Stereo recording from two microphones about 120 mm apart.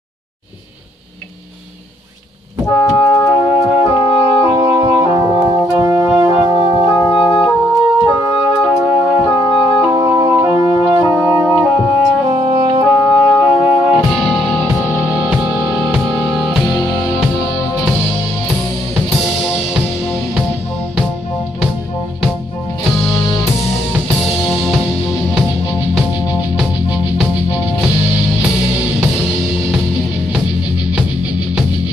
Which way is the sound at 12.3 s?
40° right (ahead or behind).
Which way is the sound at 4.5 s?
30° right (ahead or behind).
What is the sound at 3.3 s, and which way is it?
Music, 25° right (ahead or behind).